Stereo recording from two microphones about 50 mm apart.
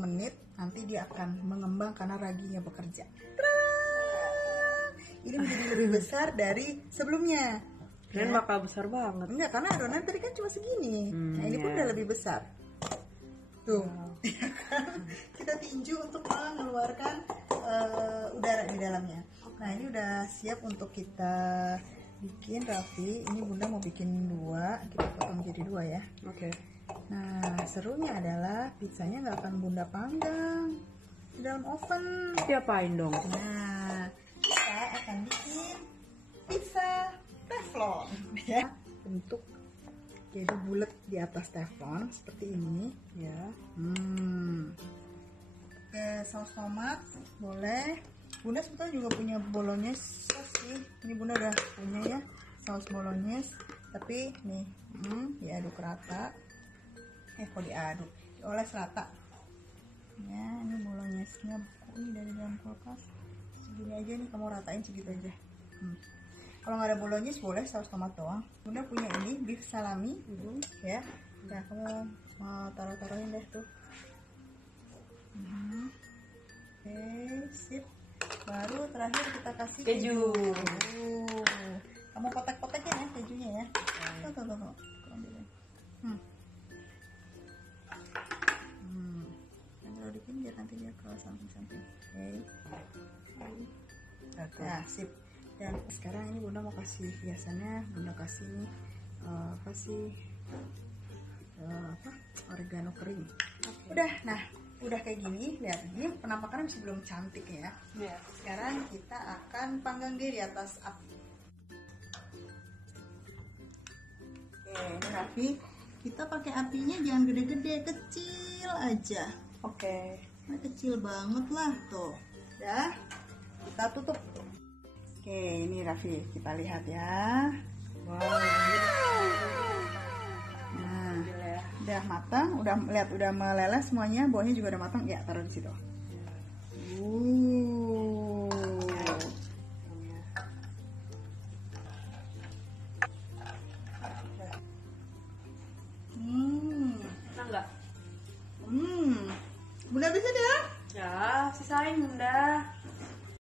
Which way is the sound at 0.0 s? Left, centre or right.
Right.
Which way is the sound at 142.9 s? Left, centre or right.
Centre.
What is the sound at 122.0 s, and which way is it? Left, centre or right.
Speech, right.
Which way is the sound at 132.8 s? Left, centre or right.
Right.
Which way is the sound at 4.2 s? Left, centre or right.
Right.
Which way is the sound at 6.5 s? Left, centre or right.
Right.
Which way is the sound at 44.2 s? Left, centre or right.
Right.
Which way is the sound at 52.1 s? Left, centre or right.
Right.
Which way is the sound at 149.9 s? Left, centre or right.
Centre.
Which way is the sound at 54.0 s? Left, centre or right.
Right.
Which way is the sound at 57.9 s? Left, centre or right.
Right.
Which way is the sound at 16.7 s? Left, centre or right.
Left.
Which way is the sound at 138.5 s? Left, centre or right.
Left.